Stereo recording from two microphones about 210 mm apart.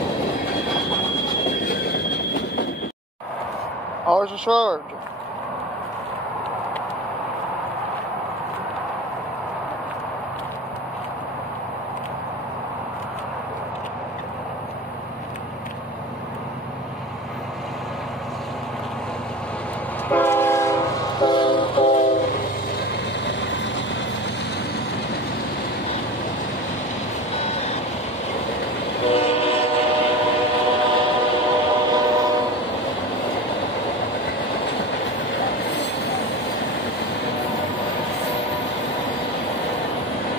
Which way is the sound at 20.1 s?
10° left (ahead or behind).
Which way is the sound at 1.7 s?
45° left (ahead or behind).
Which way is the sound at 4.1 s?
5° right (ahead or behind).